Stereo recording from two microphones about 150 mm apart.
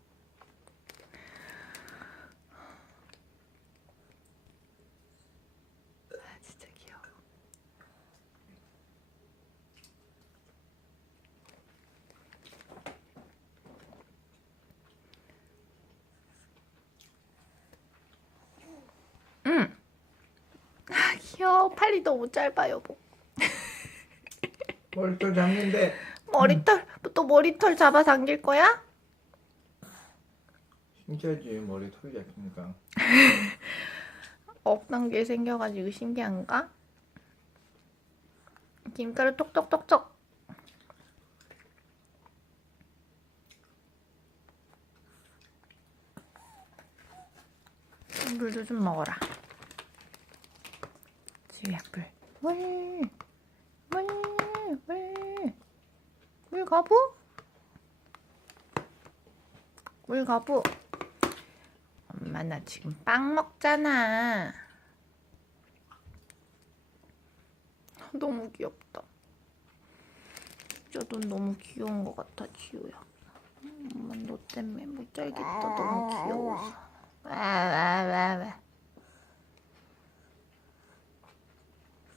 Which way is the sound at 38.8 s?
5° right (ahead or behind).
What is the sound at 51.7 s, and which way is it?
Speech, 15° right (ahead or behind).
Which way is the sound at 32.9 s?
Centre (ahead or behind).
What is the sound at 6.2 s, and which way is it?
Whispering, centre (ahead or behind).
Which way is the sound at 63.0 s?
Centre (ahead or behind).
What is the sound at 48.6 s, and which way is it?
Speech, 10° right (ahead or behind).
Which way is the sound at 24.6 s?
5° right (ahead or behind).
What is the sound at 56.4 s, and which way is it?
Speech, 15° right (ahead or behind).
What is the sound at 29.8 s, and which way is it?
Throat clearing, 10° right (ahead or behind).